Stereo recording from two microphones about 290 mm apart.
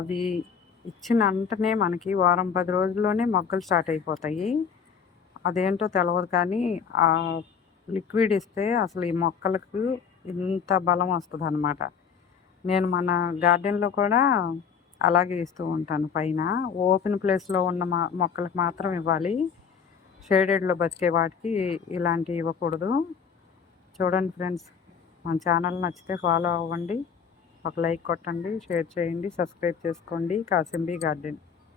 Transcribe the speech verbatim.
అవి ఇచ్చిన వెంటనే మనకి వారం పది రోజుల్లోనే మొగ్గలు స్టార్ట్ అయిపోతాయి. అదేంటో తెలియదు కానీ ఆ లిక్విడ్ ఇస్తే అసలు ఈ మొక్కలకు ఇంత బలం వస్తుంది అన్నమాట. నేను మన గార్డెన్లో కూడా అలాగే ఇస్తూ ఉంటాను. పైన ఓపెన్ ప్లేస్లో ఉన్న మొక్కలకు మాత్రం ఇవ్వాలి, షేడెడ్లో బతికే వాటికి ఇలాంటివి ఇవ్వకూడదు. చూడండి ఫ్రెండ్స్, మన ఛానల్ నచ్చితే ఫాలో అవ్వండి, ఒక లైక్ కొట్టండి, షేర్ చేయండి, సబ్స్క్రైబ్ చేసుకోండి. కాసింబీ గార్డెన్.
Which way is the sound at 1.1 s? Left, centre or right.
Left.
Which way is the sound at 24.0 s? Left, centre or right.
Centre.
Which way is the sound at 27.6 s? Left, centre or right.
Left.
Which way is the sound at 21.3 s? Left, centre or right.
Left.